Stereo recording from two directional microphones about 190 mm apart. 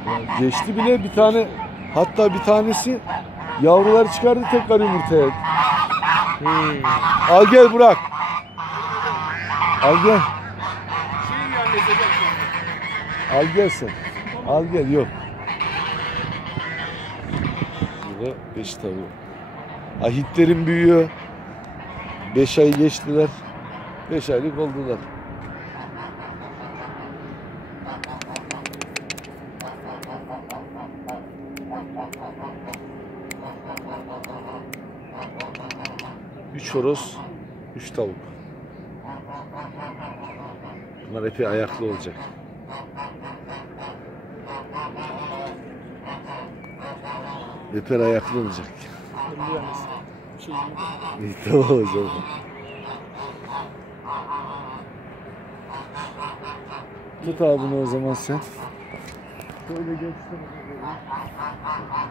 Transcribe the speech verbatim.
Geçti bile bir tane, hatta bir tanesi yavruları çıkardı tekrar yumurtaya. Hmm. Al gel Burak. Al gel. Al gel sen. Al gel, yok. Burada beş tavuğu. Ahitlerim büyüyor. Beş ay geçtiler. Beş aylık oldular. Üç horoz, üç tavuk. Bunlar epey ayaklı olacak. Epey ayaklı olacak. İyi, tamam hocam. Tut abi bunu o zaman sen. Şöyle göster.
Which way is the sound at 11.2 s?
50° left (ahead or behind).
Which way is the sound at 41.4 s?
5° left (ahead or behind).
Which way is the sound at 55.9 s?
10° right (ahead or behind).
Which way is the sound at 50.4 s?
40° right (ahead or behind).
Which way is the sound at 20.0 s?
5° left (ahead or behind).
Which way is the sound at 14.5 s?
10° left (ahead or behind).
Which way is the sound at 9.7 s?
25° left (ahead or behind).